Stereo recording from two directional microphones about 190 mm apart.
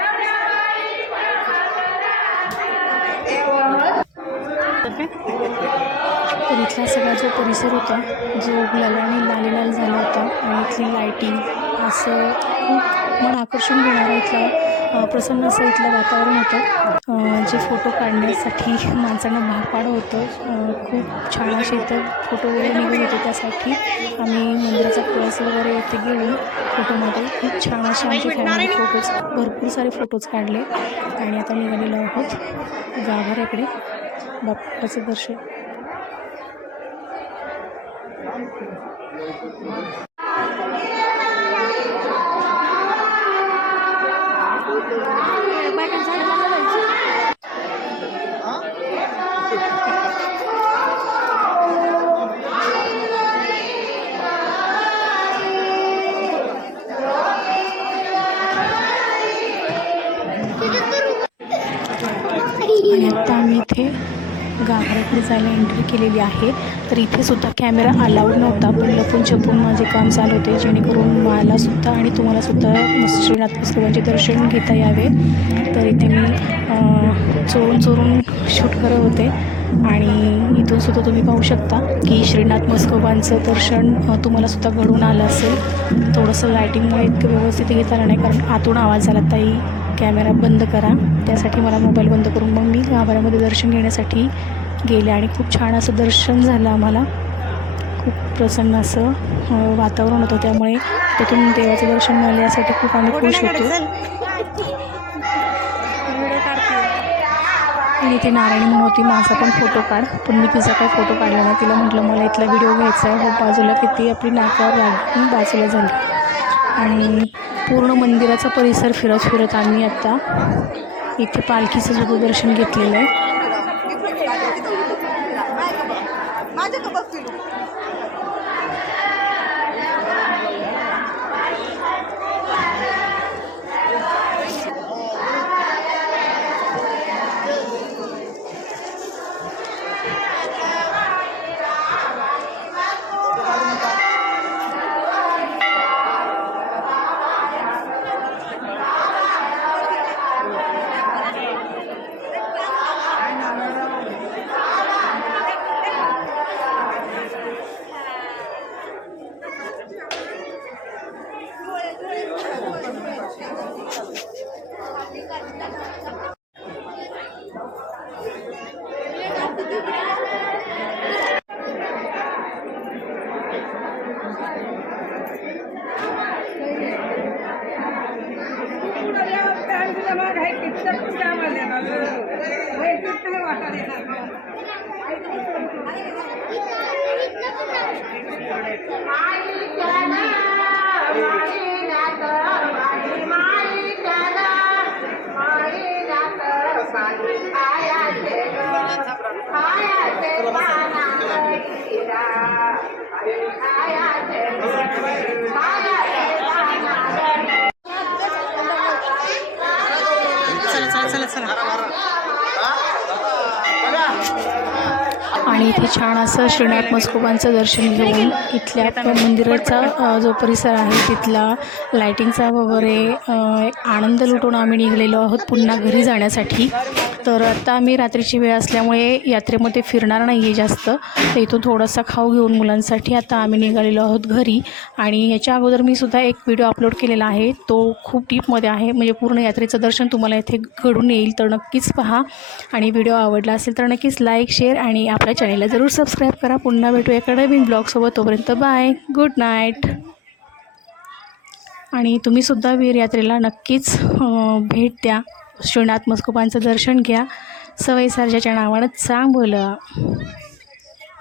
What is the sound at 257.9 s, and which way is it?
A woman's voice, 50° left (ahead or behind).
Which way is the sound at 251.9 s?
50° left (ahead or behind).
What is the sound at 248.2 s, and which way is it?
A woman's voice, 60° left (ahead or behind).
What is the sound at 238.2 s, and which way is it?
A woman's voice, 55° left (ahead or behind).